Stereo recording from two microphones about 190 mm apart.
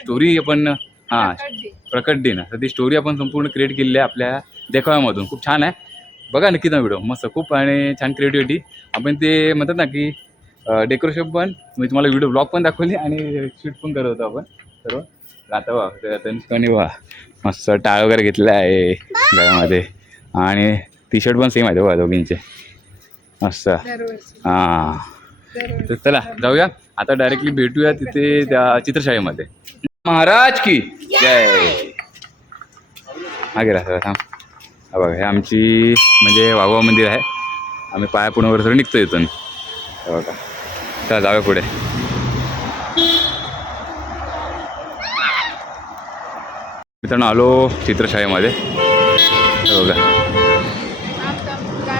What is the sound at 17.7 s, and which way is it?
Speech, centre (ahead or behind).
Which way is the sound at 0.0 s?
5° left (ahead or behind).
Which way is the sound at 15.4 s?
Centre (ahead or behind).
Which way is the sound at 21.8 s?
5° right (ahead or behind).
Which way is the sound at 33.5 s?
Centre (ahead or behind).